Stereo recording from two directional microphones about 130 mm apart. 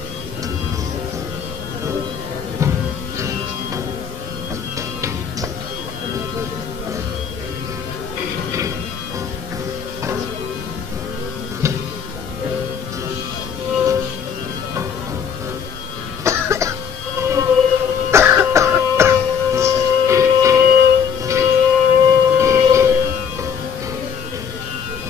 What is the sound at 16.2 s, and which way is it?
Cough, 20° right (ahead or behind).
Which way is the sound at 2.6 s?
25° right (ahead or behind).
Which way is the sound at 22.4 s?
20° right (ahead or behind).